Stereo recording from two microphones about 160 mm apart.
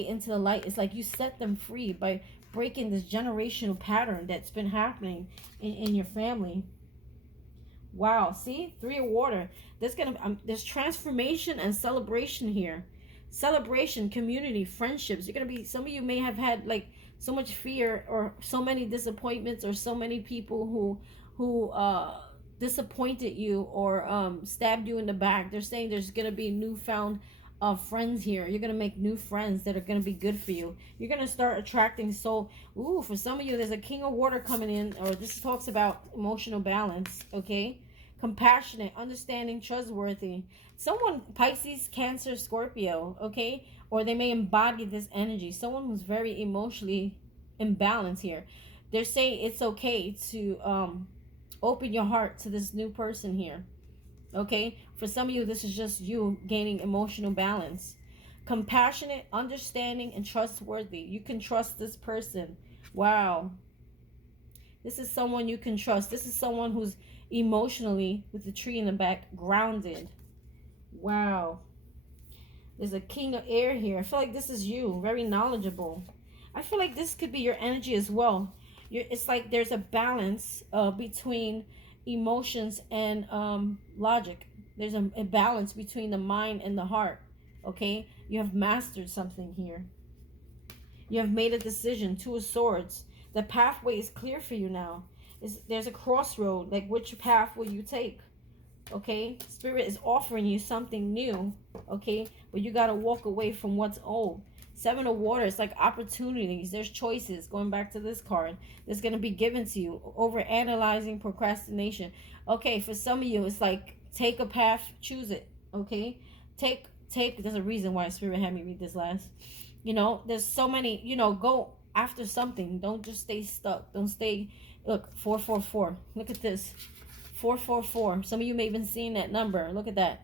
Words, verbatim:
into the light. It's like you set them free by breaking this generational pattern that's been happening in, in your family. Wow, see? Three of water. There's gonna um, there's transformation and celebration here. Celebration, community, friendships. You're gonna be, some of you may have had like so much fear or so many disappointments or so many people who who uh disappointed you or um stabbed you in the back. They're saying there's gonna be newfound uh friends here. You're gonna make new friends that are gonna be good for you. You're gonna start attracting soul. Ooh, for some of you, there's a king of water coming in, or this talks about emotional balance. Okay, compassionate, understanding, trustworthy. Someone, Pisces, Cancer, Scorpio. Okay, or they may embody this energy. Someone who's very emotionally imbalanced here. They're saying it's okay to um open your heart to this new person here. Okay, for some of you, this is just you gaining emotional balance. Compassionate, understanding, and trustworthy. You can trust this person. Wow. This is someone you can trust. This is someone who's emotionally, with the tree in the back, grounded. Wow. There's a king of air here. I feel like this is you, very knowledgeable. I feel like this could be your energy as well. You're, it's like there's a balance uh, between emotions and um logic. There's a, a balance between the mind and the heart. Okay, you have mastered something here. You have made a decision. Two of Swords. The pathway is clear for you now. Is there's a crossroad, like which path will you take? Okay, Spirit is offering you something new. Okay, but you got to walk away from what's old. Seven of Water, it's like opportunities. There's choices. Going back to this card, that's going to be given to you. Over analyzing, procrastination. Okay, for some of you, it's like take a path, choose it. Okay, take, take, there's a reason why Spirit had me read this last. You know, there's so many, you know, go after something. Don't just stay stuck. Don't stay, look, four four four. Look at this. four four four. Some of you may have been seeing that number. Look at that.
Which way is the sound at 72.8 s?
40° right (ahead or behind).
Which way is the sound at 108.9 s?
35° right (ahead or behind).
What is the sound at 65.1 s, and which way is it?
A woman's voice, 40° right (ahead or behind).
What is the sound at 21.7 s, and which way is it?
A woman's voice, 35° right (ahead or behind).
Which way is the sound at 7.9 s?
40° right (ahead or behind).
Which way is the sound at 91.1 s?
40° right (ahead or behind).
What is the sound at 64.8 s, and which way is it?
Speech, 40° right (ahead or behind).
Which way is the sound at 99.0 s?
40° right (ahead or behind).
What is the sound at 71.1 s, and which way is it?
A woman's voice, 40° right (ahead or behind).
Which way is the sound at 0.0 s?
35° right (ahead or behind).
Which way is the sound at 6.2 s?
35° right (ahead or behind).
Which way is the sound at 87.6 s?
35° right (ahead or behind).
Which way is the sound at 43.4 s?
35° right (ahead or behind).